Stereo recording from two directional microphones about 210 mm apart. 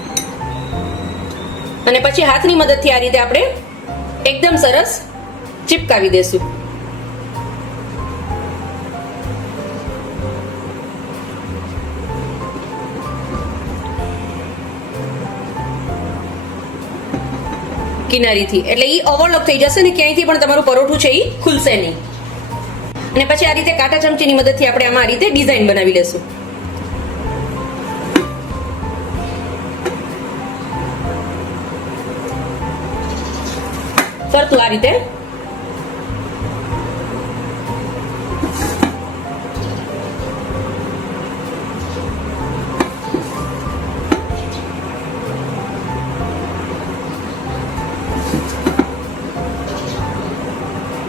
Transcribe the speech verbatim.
અને પછી હાથની મદદથી આ રીતે આપણે એકદમ સરસ ચિપકાવી દેશું. કિનારીથી, એટલે ઈ ઓવરલોક થઈ જશે ને ક્યાંયથી પણ તમારું પરોઠું છે ઈ ખુલશે નહીં. અને પછી આ રીતે કાંટા ચમચીની મદદથી આપણે આમાં આ રીતે ડિઝાઇન બનાવી લેશું. ફરતું આ રીતે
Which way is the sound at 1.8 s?
30° left (ahead or behind).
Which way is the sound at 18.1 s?
40° left (ahead or behind).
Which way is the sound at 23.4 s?
45° left (ahead or behind).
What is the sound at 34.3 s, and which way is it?
Speech, 40° left (ahead or behind).